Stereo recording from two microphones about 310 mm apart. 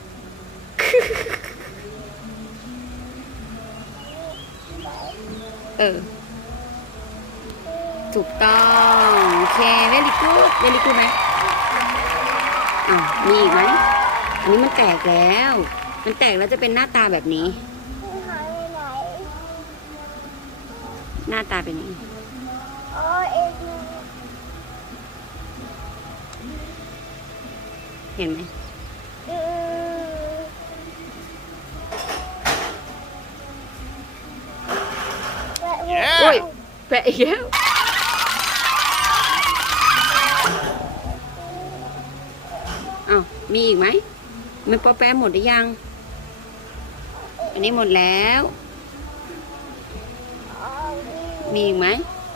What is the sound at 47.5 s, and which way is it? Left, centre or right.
Speech, left.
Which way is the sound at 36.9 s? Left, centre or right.
Centre.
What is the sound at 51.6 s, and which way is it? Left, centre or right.
A woman's voice, centre.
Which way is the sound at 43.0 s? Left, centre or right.
Left.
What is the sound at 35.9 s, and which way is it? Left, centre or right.
Speech, centre.